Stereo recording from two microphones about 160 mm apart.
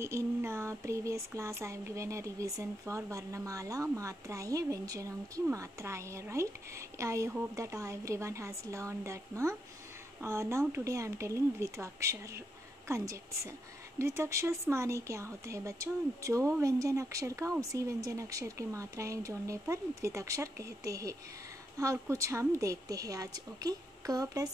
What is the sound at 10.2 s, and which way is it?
Speech, 15° right (ahead or behind).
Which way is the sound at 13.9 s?
15° right (ahead or behind).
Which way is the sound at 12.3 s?
15° right (ahead or behind).